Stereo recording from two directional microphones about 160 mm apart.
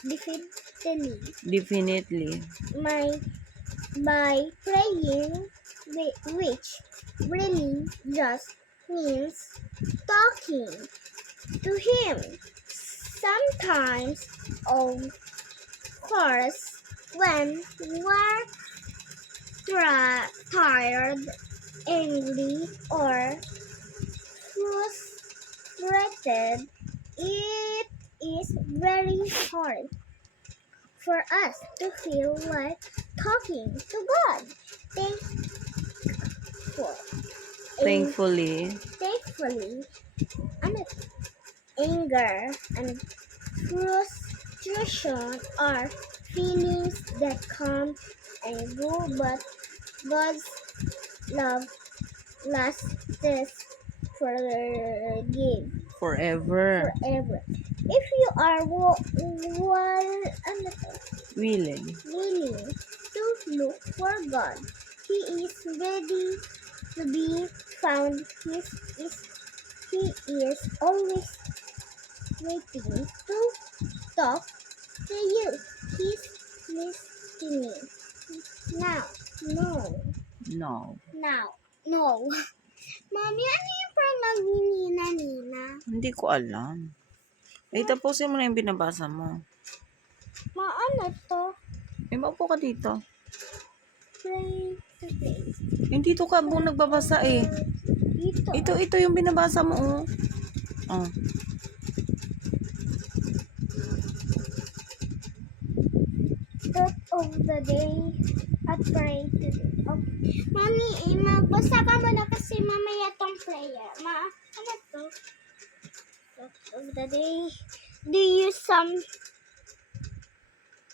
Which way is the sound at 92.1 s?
60° right (ahead or behind).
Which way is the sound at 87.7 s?
30° right (ahead or behind).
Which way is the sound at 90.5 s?
30° left (ahead or behind).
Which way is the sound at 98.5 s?
35° right (ahead or behind).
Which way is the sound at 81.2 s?
70° left (ahead or behind).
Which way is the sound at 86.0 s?
15° right (ahead or behind).